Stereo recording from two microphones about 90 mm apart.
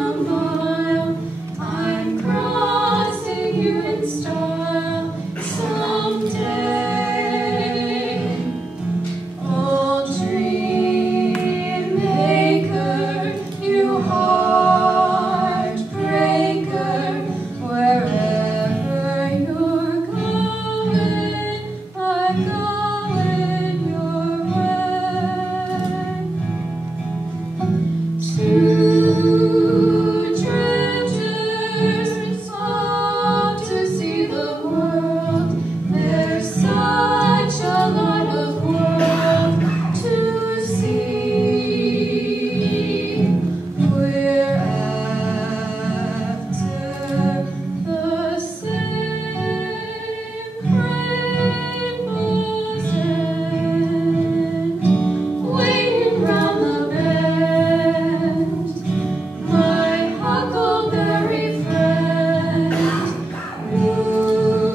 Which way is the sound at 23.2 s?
10° left (ahead or behind).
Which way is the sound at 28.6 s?
20° right (ahead or behind).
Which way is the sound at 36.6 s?
5° left (ahead or behind).